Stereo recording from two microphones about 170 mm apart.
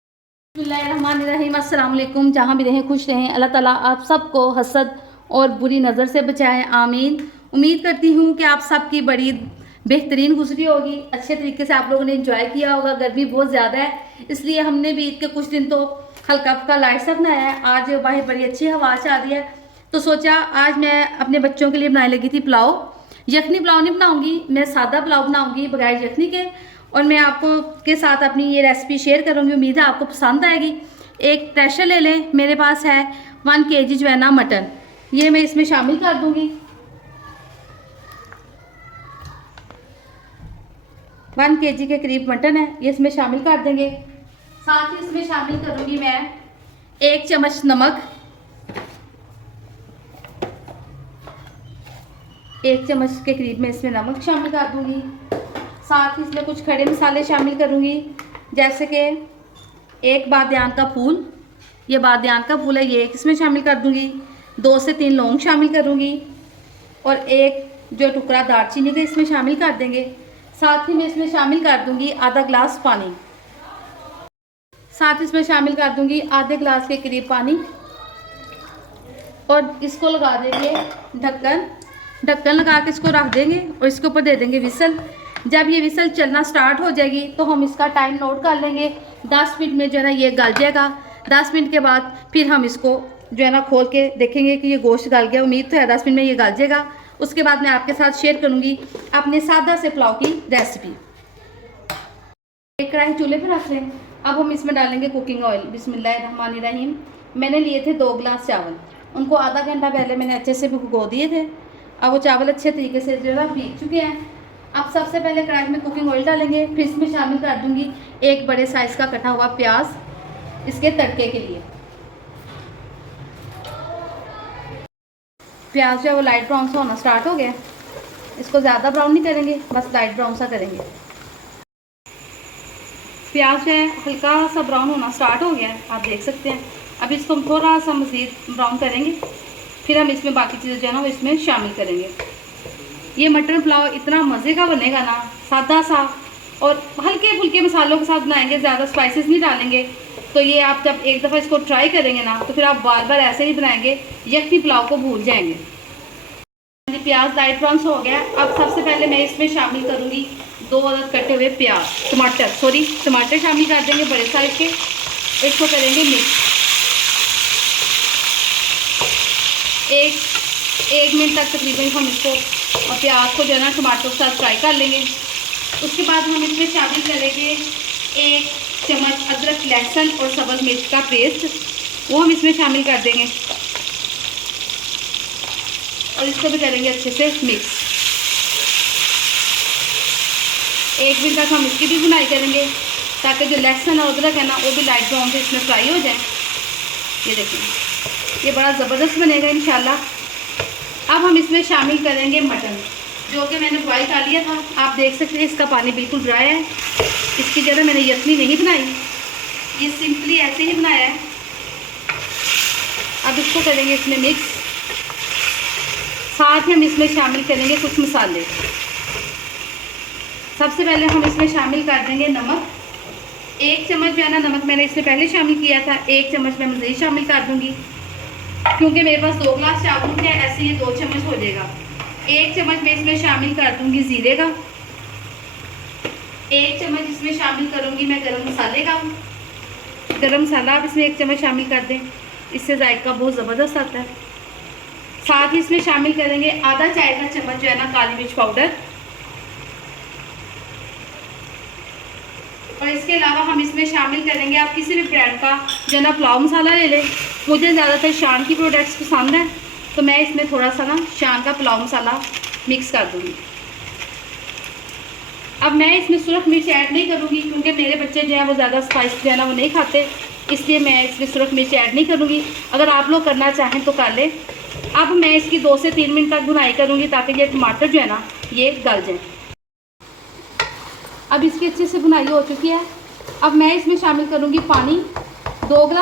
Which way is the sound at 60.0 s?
75° right (ahead or behind).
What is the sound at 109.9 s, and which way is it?
A woman's voice, 70° right (ahead or behind).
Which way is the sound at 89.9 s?
75° right (ahead or behind).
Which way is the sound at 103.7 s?
85° right.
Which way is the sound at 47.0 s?
90° right.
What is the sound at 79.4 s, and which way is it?
A woman's voice, 90° right.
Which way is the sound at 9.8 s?
65° right (ahead or behind).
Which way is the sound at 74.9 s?
90° right.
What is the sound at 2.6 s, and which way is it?
A woman's voice, 25° right (ahead or behind).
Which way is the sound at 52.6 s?
70° right (ahead or behind).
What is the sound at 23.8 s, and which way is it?
A woman's voice, 70° right (ahead or behind).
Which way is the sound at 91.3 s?
80° right.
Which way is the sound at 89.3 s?
35° right (ahead or behind).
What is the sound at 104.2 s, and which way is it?
A woman's voice, 65° right (ahead or behind).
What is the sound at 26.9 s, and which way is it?
A woman's voice, 90° right.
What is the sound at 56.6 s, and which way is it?
A woman's voice, 70° right (ahead or behind).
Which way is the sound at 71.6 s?
90° right.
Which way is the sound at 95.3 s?
60° right (ahead or behind).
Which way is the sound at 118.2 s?
85° right.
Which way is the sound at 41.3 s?
75° right (ahead or behind).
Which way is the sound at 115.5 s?
90° right.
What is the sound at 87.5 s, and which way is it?
A woman's voice, 30° right (ahead or behind).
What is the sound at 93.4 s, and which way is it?
A woman's voice, 60° right (ahead or behind).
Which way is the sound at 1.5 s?
65° right (ahead or behind).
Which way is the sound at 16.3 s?
90° right.